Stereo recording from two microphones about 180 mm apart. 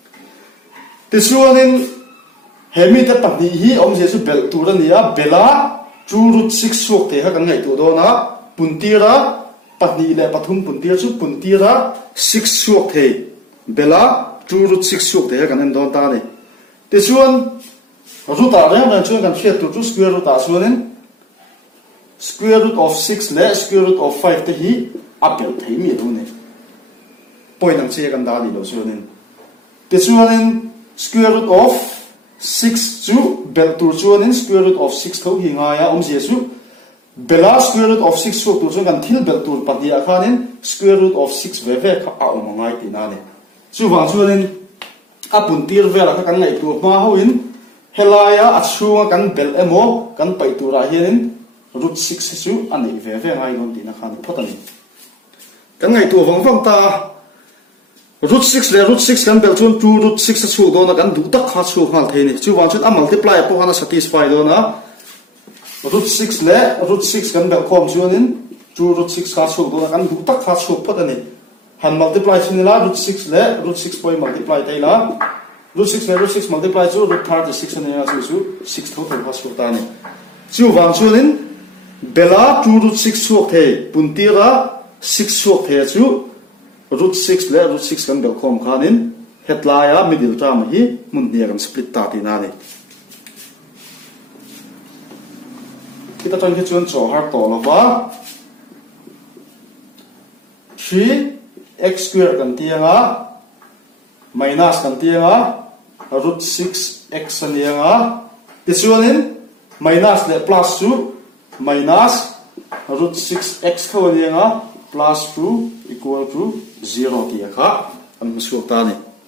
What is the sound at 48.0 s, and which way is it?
Speech, 35° left (ahead or behind).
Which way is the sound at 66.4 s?
40° left (ahead or behind).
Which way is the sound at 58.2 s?
65° left (ahead or behind).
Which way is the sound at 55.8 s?
80° left.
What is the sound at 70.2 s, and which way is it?
Speech, 40° left (ahead or behind).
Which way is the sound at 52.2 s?
35° left (ahead or behind).